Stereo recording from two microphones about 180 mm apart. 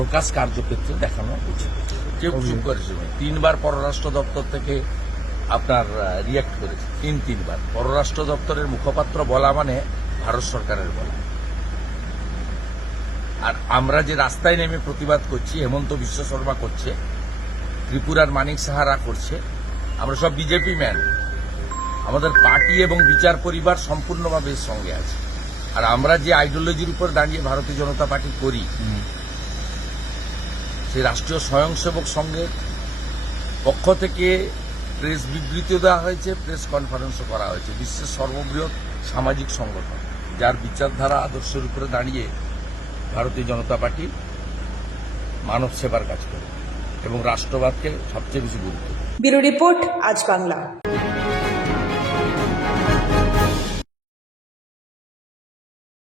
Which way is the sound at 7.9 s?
Centre (ahead or behind).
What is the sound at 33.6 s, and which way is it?
A man's voice, centre (ahead or behind).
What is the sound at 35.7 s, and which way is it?
A man's voice, centre (ahead or behind).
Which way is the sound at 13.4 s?
Centre (ahead or behind).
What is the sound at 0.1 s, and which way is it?
A man's voice, centre (ahead or behind).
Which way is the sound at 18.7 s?
Centre (ahead or behind).